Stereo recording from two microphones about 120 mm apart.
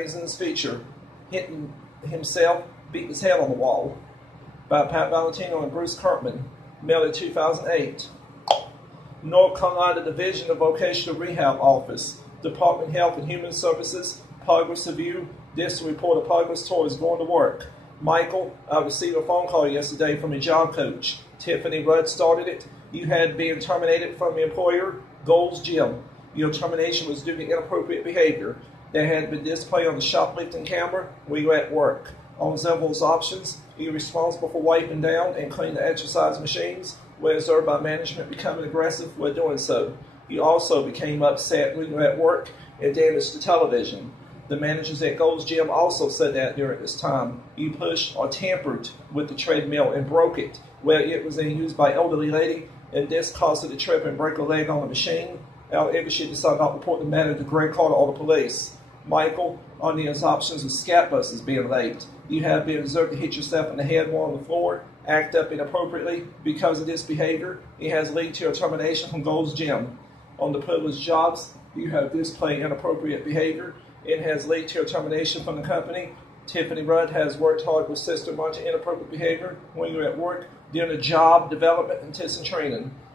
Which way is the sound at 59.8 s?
15° left (ahead or behind).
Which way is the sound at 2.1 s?
10° left (ahead or behind).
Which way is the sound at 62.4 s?
15° left (ahead or behind).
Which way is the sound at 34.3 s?
15° left (ahead or behind).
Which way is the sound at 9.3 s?
15° left (ahead or behind).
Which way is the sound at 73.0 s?
15° left (ahead or behind).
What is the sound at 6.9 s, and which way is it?
A man's voice, 10° left (ahead or behind).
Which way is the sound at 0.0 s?
15° left (ahead or behind).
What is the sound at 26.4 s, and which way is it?
A man's voice, 10° left (ahead or behind).